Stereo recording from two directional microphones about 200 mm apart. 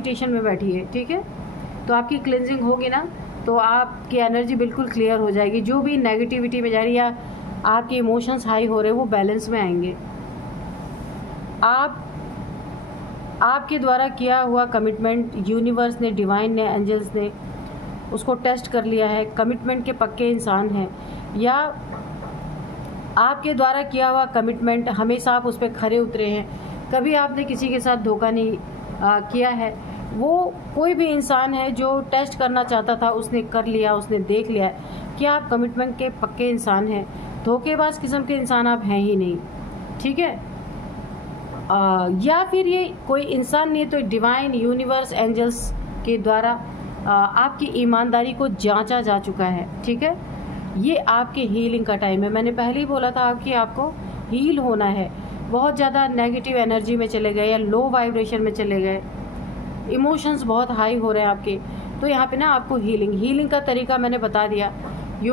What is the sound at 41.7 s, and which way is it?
A woman's voice, 35° left (ahead or behind).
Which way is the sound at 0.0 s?
30° left (ahead or behind).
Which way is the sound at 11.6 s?
25° left (ahead or behind).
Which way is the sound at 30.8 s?
25° left (ahead or behind).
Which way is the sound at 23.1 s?
25° left (ahead or behind).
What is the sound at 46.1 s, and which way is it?
A woman's voice, 40° left (ahead or behind).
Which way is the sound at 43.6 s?
35° left (ahead or behind).